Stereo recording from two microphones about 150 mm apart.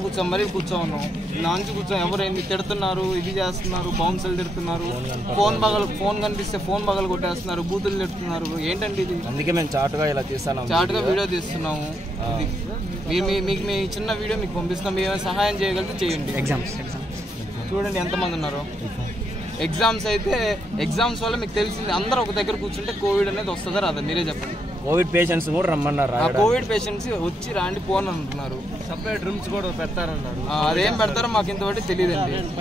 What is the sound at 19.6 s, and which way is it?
A man's voice, 5° left (ahead or behind).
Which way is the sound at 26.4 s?
5° left (ahead or behind).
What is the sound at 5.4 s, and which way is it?
Speech, centre (ahead or behind).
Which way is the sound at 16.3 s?
15° right (ahead or behind).